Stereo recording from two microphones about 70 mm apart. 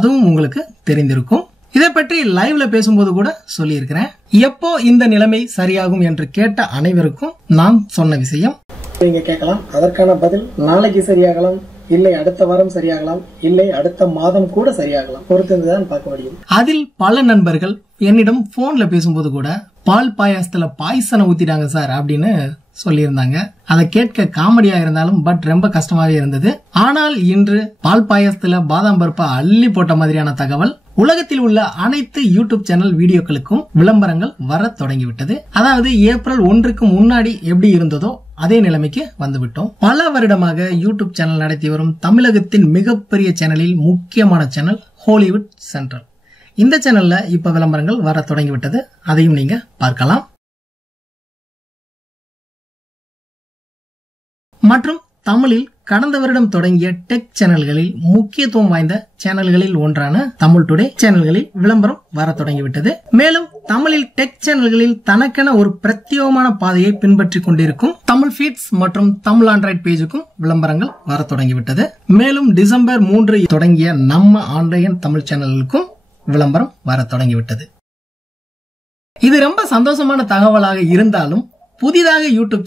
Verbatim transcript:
அதுவும் உங்களுக்கு தெரிந்திருக்கும். இதை பற்றி லைவ்ல பேசும்போது கூட சொல்லியிருக்கிறேன். எப்போ இந்த நிலைமை சரியாகும் என்று கேட்ட அனைவருக்கும் நான் சொன்ன விஷயம் நீங்க கேட்கலாம். அதற்கான பதில் நாளைக்கு சரியாகலாம், இல்லை அடுத்த வாரம் சரியாகலாம், இல்லை அடுத்த மாதம் கூட சரியாகலாம், பொறுத்திருந்துதான் பார்க்க முடியும். அதில் பல நண்பர்கள் என்னிடம் போன்ல பேசும்போது கூட பால் பாயாசத்துல பாய்சனை ஊத்திட்டாங்க சார் அப்படின்னு சொல்லியிருந்தாங்க. அதை கேட்க காமெடியா இருந்தாலும் பட் ரொம்ப கஷ்டமாவே இருந்தது. ஆனால் இன்று பால் பாயாசத்துல பாதாம் பருப்பை அள்ளி போட்ட மாதிரியான தகவல் உலகத்தில் உள்ள அனைத்து யூடியூப் சேனல் வீடியோக்களுக்கும் விளம்பரங்கள் வர தொடங்கிவிட்டது. அதாவது ஏப்ரல் ஒன்றுக்கு முன்னாடி எப்படி இருந்ததோ அதே நிலைமைக்கு வந்துவிட்டோம். பல வருடமாக யூடியூப் சேனல் நடத்தி வரும் தமிழகத்தின் மிகப்பெரிய சேனலில் முக்கியமான சேனல் ஹாலிவுட் சென்ட்ரல். இந்த சேனல்ல இப்ப விளம்பரங்கள் வர தொடங்கிவிட்டது. அதையும் நீங்க பார்க்கலாம். மற்றும் தமிழில் கடந்த வருடம் தொடங்கிய டெக் சேனல்களில் முக்கியத்துவம் வாய்ந்த சேனல்களில் ஒன்றான தமிழ் டுடே சேனல்களில் விளம்பரம் வர தொடங்கிவிட்டது. மேலும் தமிழில் டெக் சேனல்களில் தனக்கென ஒரு பிரத்யேகமான பாதையை பின்பற்றி கொண்டிருக்கும் தமிழ் ஃபீட்ஸ் மற்றும் தமிழ் ஆண்ட்ராய்டு பேஜுக்கும் விளம்பரங்கள் வர தொடங்கிவிட்டது. மேலும் டிசம்பர் மூன்று தொடங்கிய நம்ம ஆன்லைன் தமிழ் சேனலுக்கும் விளம்பரம் வர தொடங்கிவிட்டது. இது ரொம்ப சந்தோஷமான தகவலாக இருந்தாலும் புதிதாக யூடியூப்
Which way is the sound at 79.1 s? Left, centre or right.
Centre.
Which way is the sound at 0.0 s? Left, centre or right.
Centre.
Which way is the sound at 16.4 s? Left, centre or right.
Centre.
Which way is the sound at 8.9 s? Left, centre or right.
Right.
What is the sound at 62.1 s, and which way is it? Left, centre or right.
Speech, centre.